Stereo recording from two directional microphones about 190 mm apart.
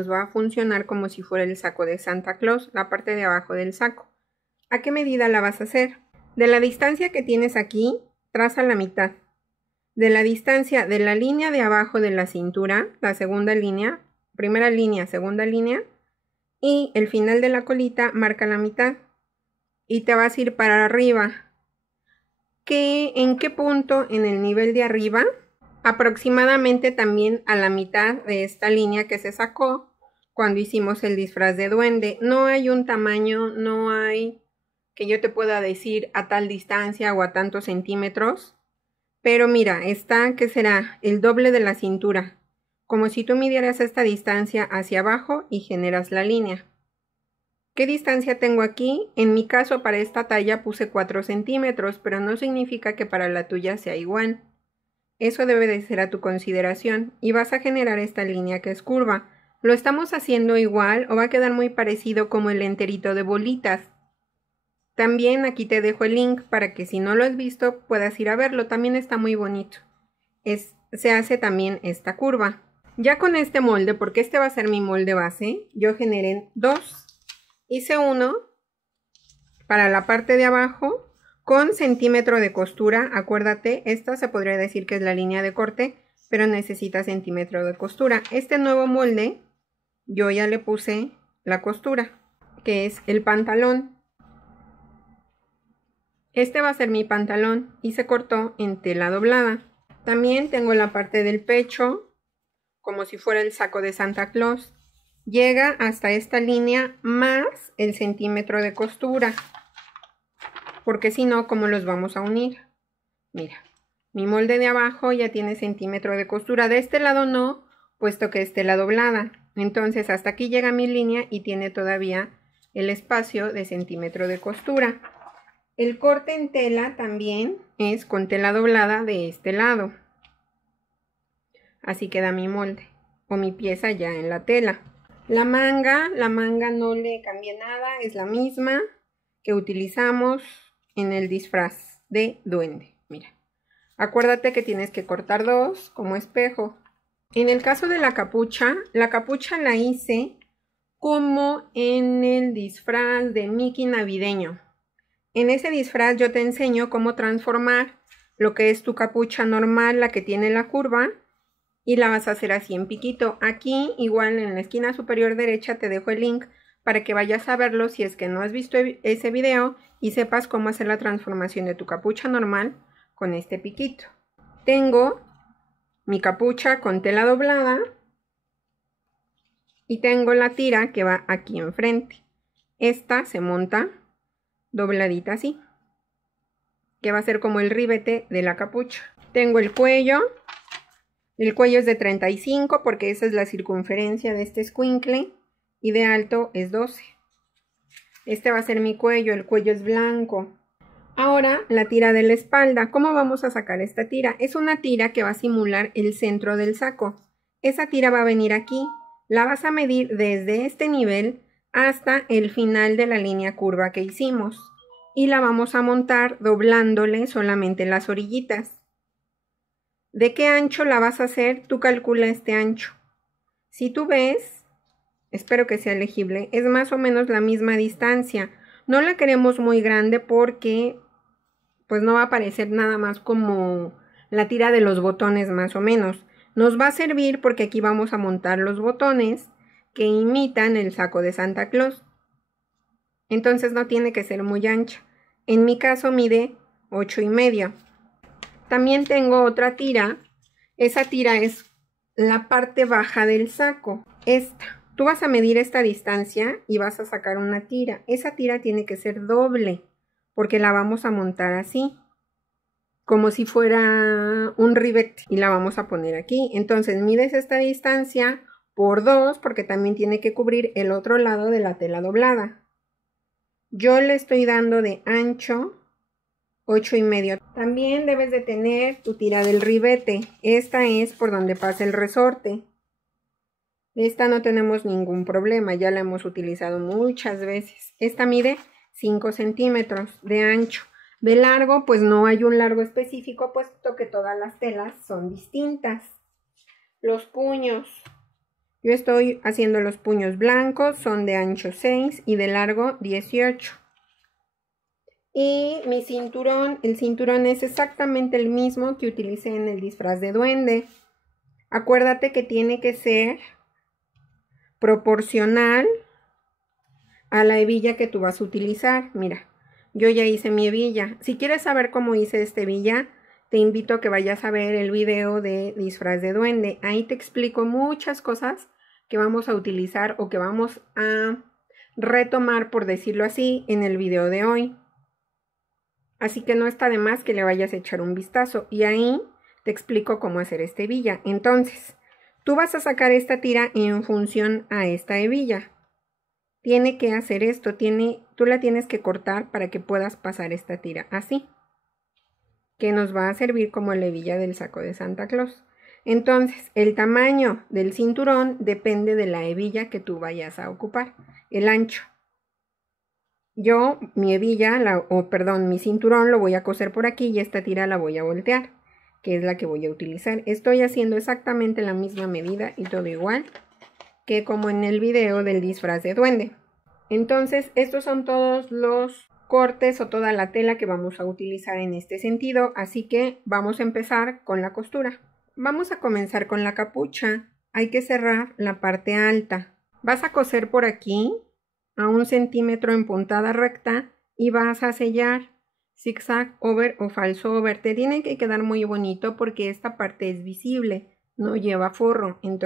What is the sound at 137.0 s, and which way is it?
A woman's voice, 40° left (ahead or behind).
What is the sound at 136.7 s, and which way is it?
Speech, 25° left (ahead or behind).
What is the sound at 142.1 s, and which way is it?
Speech, 5° left (ahead or behind).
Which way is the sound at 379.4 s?
5° right (ahead or behind).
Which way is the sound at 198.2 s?
10° left (ahead or behind).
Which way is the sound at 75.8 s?
15° left (ahead or behind).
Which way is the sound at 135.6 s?
10° left (ahead or behind).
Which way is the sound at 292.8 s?
35° left (ahead or behind).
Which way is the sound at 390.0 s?
5° right (ahead or behind).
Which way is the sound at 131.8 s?
5° left (ahead or behind).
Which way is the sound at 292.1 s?
5° left (ahead or behind).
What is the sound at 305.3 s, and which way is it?
Speech, 20° left (ahead or behind).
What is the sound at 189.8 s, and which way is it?
Speech, centre (ahead or behind).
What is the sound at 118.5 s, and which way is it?
Speech, 5° left (ahead or behind).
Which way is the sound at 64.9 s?
Centre (ahead or behind).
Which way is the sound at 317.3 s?
20° left (ahead or behind).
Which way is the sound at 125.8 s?
40° left (ahead or behind).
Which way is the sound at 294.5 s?
50° left (ahead or behind).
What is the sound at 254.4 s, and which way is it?
Speech, 5° left (ahead or behind).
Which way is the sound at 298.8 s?
15° left (ahead or behind).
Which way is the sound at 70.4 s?
Centre (ahead or behind).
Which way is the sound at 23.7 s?
10° left (ahead or behind).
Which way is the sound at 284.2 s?
15° left (ahead or behind).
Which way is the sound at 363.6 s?
10° left (ahead or behind).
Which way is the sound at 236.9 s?
Centre (ahead or behind).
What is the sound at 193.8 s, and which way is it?
Speech, 15° left (ahead or behind).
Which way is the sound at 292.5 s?
20° left (ahead or behind).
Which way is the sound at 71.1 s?
Centre (ahead or behind).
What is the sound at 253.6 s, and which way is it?
Speech, 25° left (ahead or behind).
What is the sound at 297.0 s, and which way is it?
Speech, 35° left (ahead or behind).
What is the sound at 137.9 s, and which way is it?
A woman's voice, 25° left (ahead or behind).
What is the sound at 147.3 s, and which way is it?
Speech, 25° left (ahead or behind).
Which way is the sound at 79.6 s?
Centre (ahead or behind).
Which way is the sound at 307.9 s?
15° left (ahead or behind).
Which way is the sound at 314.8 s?
5° left (ahead or behind).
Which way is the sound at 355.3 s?
5° left (ahead or behind).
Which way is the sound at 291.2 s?
30° right (ahead or behind).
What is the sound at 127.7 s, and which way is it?
Speech, 5° left (ahead or behind).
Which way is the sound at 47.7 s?
Centre (ahead or behind).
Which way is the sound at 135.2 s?
25° left (ahead or behind).